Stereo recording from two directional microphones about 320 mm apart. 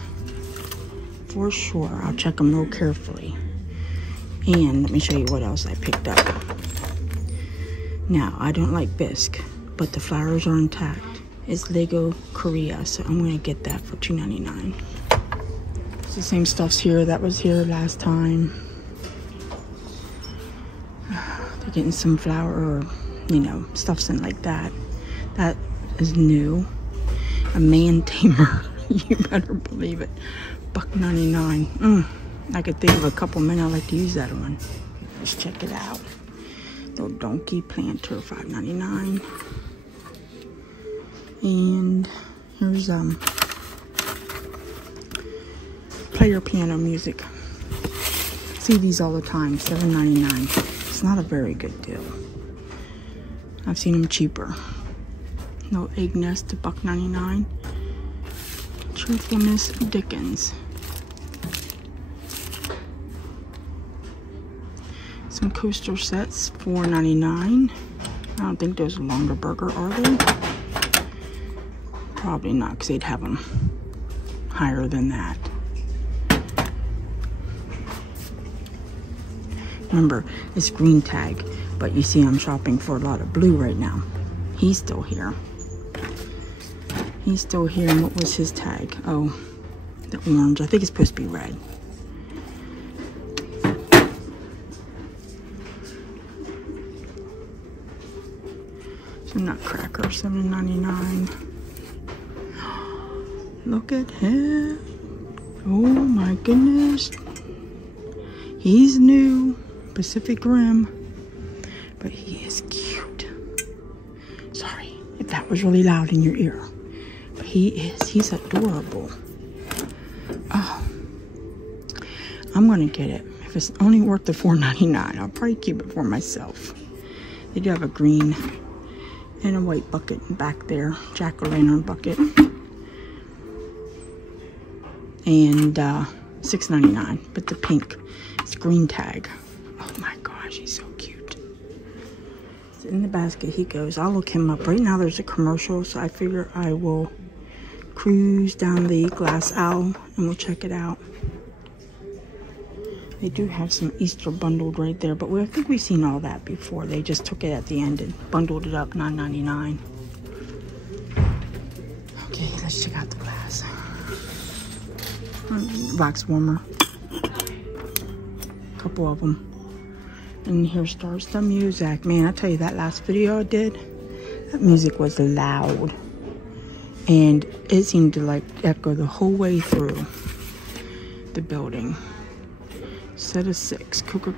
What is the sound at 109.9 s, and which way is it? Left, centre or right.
Speech, centre.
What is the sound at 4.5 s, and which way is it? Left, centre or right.
Speech, centre.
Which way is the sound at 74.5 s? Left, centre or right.
Centre.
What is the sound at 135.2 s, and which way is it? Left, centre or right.
Speech, centre.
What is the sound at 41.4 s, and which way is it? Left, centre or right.
Speech, centre.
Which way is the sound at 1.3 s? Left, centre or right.
Centre.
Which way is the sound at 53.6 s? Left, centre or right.
Centre.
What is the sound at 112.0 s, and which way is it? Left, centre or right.
Whispering, centre.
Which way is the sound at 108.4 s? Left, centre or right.
Centre.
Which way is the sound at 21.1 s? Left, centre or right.
Centre.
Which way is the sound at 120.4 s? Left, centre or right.
Centre.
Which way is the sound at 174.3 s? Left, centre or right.
Centre.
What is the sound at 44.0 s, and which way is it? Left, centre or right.
Typewriter, centre.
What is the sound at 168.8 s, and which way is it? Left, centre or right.
Speech, centre.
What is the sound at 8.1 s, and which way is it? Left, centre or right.
Speech, centre.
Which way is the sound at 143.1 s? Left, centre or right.
Centre.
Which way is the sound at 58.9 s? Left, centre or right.
Centre.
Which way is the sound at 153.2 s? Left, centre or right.
Centre.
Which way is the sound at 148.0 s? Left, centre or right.
Centre.